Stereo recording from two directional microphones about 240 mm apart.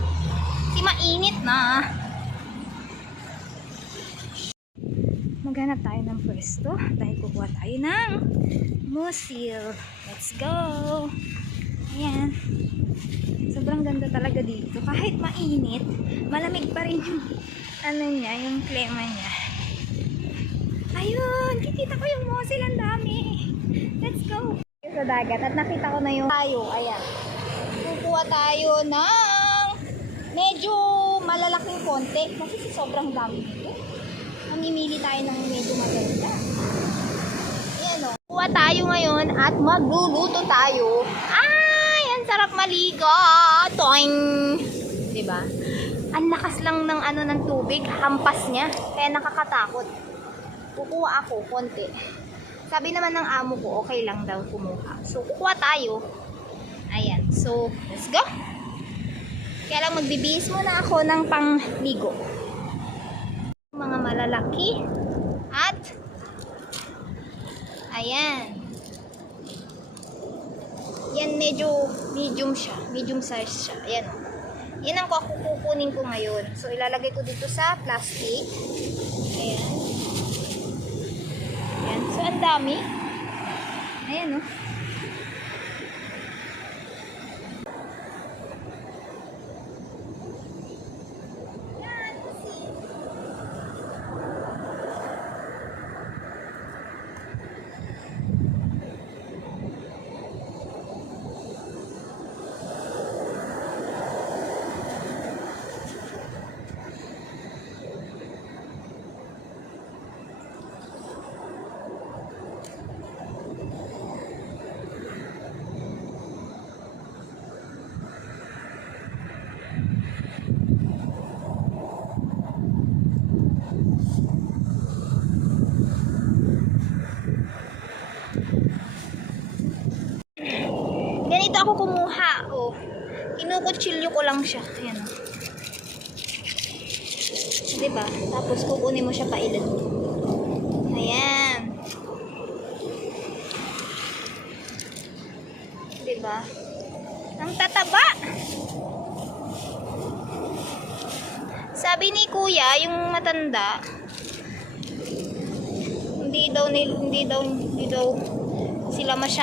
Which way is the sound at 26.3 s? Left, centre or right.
Centre.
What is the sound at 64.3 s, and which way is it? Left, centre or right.
A woman's voice, centre.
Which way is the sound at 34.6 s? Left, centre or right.
Left.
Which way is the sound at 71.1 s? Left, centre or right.
Centre.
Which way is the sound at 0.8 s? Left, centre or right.
Centre.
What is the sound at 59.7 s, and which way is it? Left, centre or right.
A woman's voice, centre.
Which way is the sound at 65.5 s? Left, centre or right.
Centre.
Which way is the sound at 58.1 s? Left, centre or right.
Centre.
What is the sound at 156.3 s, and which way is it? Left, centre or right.
A woman's voice, centre.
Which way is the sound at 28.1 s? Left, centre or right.
Centre.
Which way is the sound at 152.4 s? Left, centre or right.
Centre.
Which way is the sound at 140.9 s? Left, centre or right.
Centre.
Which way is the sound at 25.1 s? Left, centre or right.
Centre.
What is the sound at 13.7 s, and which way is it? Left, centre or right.
Speech, centre.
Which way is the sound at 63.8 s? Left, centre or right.
Centre.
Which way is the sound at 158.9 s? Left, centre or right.
Centre.